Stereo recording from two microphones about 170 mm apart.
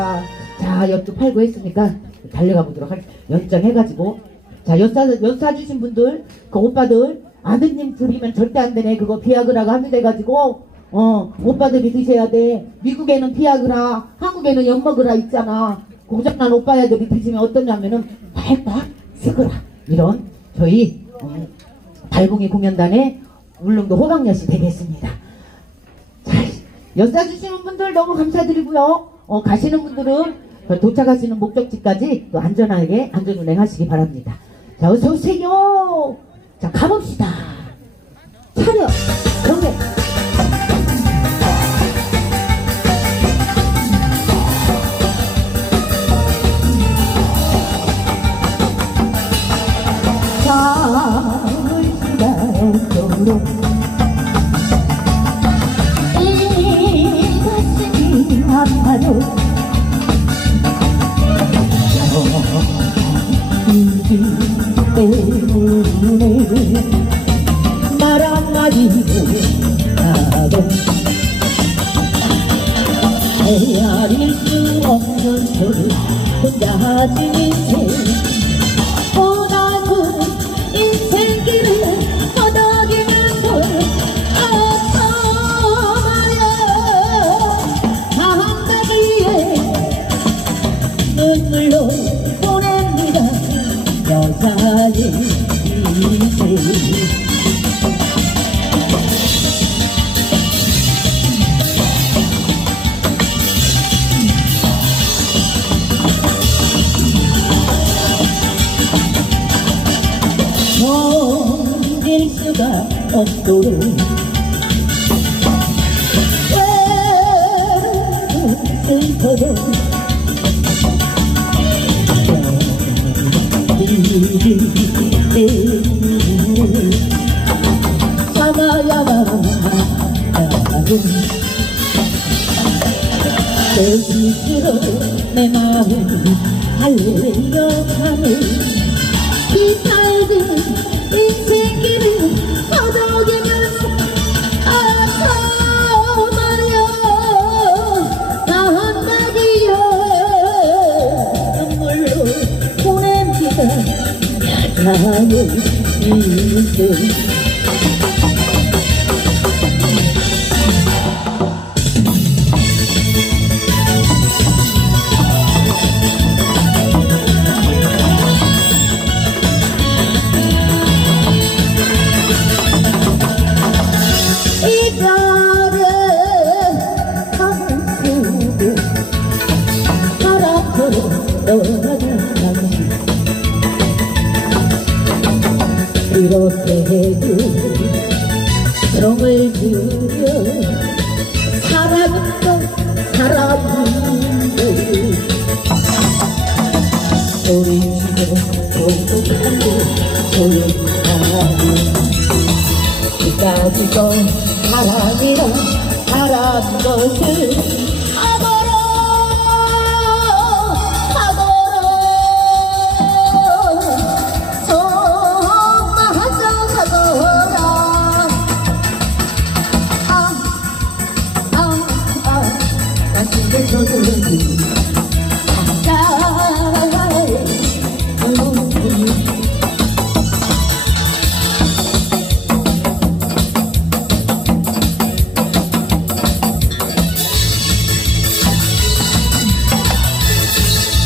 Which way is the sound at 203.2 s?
30° left (ahead or behind).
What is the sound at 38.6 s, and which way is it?
Music, 20° left (ahead or behind).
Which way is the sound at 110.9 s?
35° left (ahead or behind).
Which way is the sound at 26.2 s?
25° left (ahead or behind).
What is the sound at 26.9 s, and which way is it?
Speech, 25° left (ahead or behind).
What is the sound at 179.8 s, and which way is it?
Music, 25° left (ahead or behind).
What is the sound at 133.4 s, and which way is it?
Music, 30° left (ahead or behind).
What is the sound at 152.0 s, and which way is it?
Music, 30° left (ahead or behind).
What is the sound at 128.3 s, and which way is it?
Music, 30° left (ahead or behind).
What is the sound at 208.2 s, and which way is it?
Music, 35° left (ahead or behind).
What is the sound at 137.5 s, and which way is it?
Music, 30° left (ahead or behind).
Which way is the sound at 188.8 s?
25° left (ahead or behind).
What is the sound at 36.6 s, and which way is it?
Speech, 25° left (ahead or behind).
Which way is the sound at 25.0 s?
20° left (ahead or behind).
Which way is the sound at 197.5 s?
35° left (ahead or behind).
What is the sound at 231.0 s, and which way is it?
Music, 35° left (ahead or behind).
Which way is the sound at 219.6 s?
30° left (ahead or behind).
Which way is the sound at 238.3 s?
30° left (ahead or behind).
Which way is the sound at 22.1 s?
20° left (ahead or behind).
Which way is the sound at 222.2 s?
30° left (ahead or behind).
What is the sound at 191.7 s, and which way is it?
Music, 30° left (ahead or behind).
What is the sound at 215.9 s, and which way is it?
Music, 25° left (ahead or behind).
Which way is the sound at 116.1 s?
30° left (ahead or behind).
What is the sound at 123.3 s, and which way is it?
Music, 30° left (ahead or behind).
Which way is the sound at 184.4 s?
25° left (ahead or behind).